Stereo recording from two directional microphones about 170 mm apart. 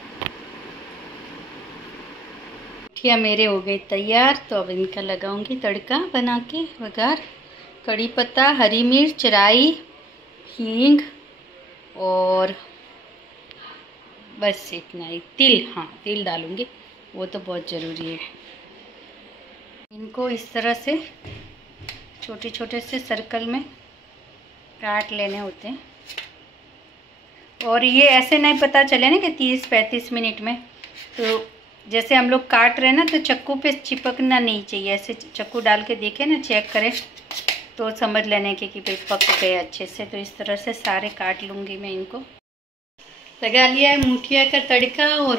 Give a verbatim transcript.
मुठिया मेरे हो गए तैयार, तो अब इनका लगाऊंगी तड़का बना के वघार। कड़ी पत्ता, हरी मिर्च, राई, हींग और बस इतना ही। तिल, हाँ तिल डालूंगी, वो तो बहुत ज़रूरी है। इनको इस तरह से छोटे छोटे से सर्कल में काट लेने होते हैं। और ये ऐसे नहीं पता चले ना कि तीस पैंतीस मिनट में, तो जैसे हम लोग काट रहे हैं ना, तो चक्कू पे चिपकना नहीं चाहिए। ऐसे चक्कू डाल के देखें ना, चेक करें तो समझ लेने के कि भाई पक गए अच्छे से। तो इस तरह से सारे काट लूँगी मैं इनको। लगा लिया है मुठिया का तड़का और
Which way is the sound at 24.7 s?
10° left (ahead or behind).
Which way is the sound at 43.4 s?
10° left (ahead or behind).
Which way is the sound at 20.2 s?
15° left (ahead or behind).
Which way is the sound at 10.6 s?
25° left (ahead or behind).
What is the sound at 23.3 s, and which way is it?
A woman's voice, 5° left (ahead or behind).